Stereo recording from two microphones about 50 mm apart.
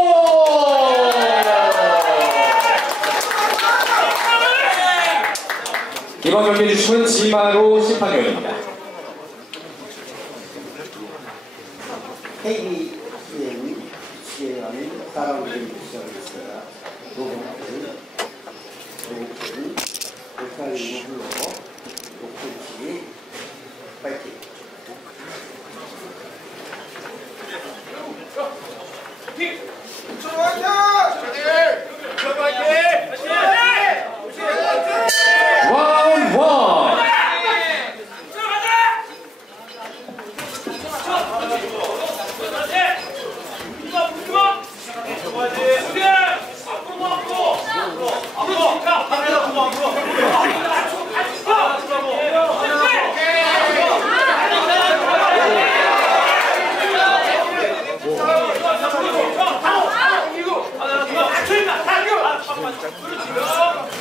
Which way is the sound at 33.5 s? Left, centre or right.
Centre.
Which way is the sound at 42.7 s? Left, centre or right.
Centre.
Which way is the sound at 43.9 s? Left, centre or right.
Centre.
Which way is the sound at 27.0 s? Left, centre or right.
Centre.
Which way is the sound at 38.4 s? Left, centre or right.
Centre.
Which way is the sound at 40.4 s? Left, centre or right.
Centre.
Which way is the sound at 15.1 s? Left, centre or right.
Centre.